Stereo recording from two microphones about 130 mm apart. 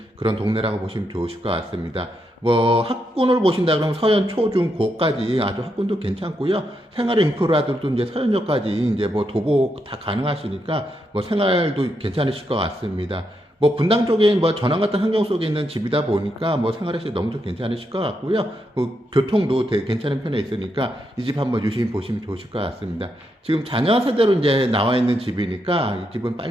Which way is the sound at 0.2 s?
40° right (ahead or behind).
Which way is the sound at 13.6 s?
45° right (ahead or behind).